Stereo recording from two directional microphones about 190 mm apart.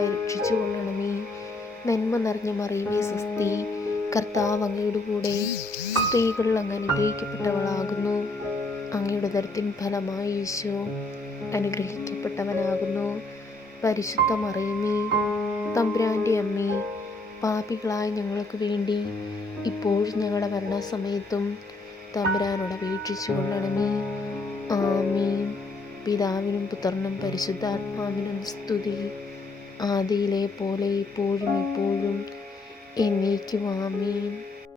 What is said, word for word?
രക്ഷിച്ചുകൊള്ളണമേ. നന്മ നിറഞ്ഞ മറിയമേ സ്വസ്തി, കർത്താവ് അങ്ങയുടെ കൂടെ സ്ത്രീകൾ അങ്ങ് അനുഗ്രഹിക്കപ്പെട്ടവളാകുന്നു. അങ്ങയുടെ ഉദരത്തിൻ ഫലമായി ഈശോ അനുഗ്രഹിക്കപ്പെട്ടവനാകുന്നു. പരിശുദ്ധ മറിയമേ തമ്പുരാൻ്റെ അമ്മേ, പാപികളായ ഞങ്ങൾക്ക് വേണ്ടി ഇപ്പോഴും ഞങ്ങളുടെ മരണസമയത്തും തമ്പുരാനോട് അപേക്ഷിച്ചു കൊള്ളണമേ. ആമീൻ. പിതാവിനും പുത്രനും പരിശുദ്ധാത്മാവിനും സ്തുതി, ആദിയിലെ പോലെ ഇപ്പോഴും ഇപ്പോഴും എന്നേക്കും ആമീൻ.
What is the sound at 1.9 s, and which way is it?
Speech, 15° left (ahead or behind).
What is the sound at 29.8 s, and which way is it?
A woman's voice, 20° left (ahead or behind).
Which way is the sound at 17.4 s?
15° left (ahead or behind).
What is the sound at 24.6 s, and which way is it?
A woman's voice, 20° left (ahead or behind).